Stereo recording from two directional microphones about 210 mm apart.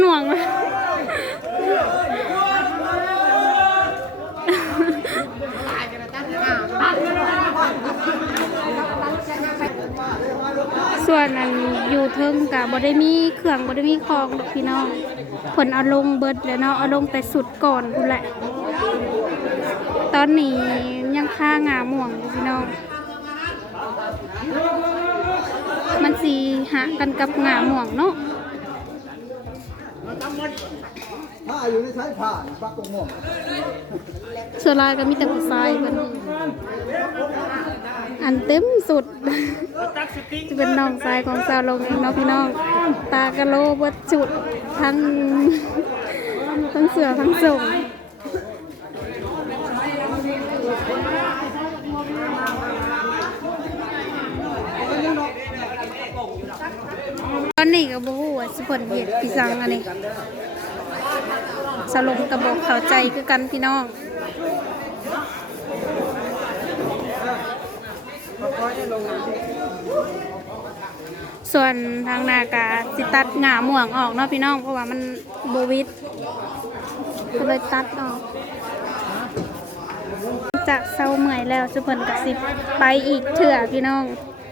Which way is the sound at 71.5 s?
15° right (ahead or behind).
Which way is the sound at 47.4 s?
10° left (ahead or behind).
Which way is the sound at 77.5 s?
15° right (ahead or behind).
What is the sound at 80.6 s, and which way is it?
A woman's voice, 5° left (ahead or behind).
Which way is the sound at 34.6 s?
25° left (ahead or behind).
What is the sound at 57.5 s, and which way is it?
A woman's voice, 10° right (ahead or behind).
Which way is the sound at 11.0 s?
Centre (ahead or behind).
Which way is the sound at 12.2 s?
5° left (ahead or behind).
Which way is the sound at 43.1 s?
15° left (ahead or behind).